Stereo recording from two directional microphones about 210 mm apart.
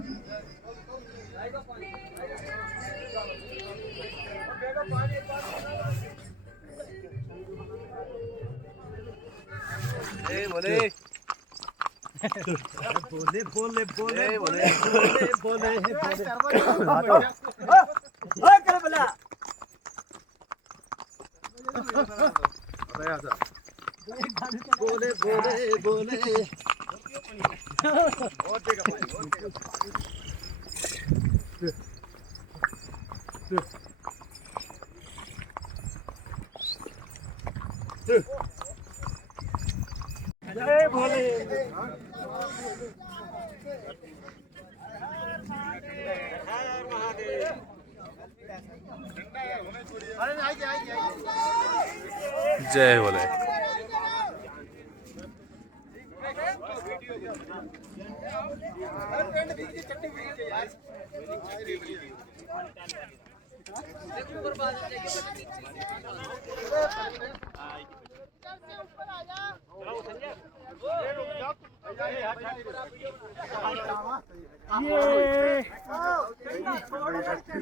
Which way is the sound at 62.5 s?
30° left (ahead or behind).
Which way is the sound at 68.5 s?
15° right (ahead or behind).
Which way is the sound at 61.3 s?
50° left (ahead or behind).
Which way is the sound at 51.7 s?
40° left (ahead or behind).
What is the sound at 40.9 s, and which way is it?
Speech, 40° left (ahead or behind).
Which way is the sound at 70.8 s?
15° right (ahead or behind).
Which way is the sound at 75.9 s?
Centre (ahead or behind).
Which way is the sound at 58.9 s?
40° left (ahead or behind).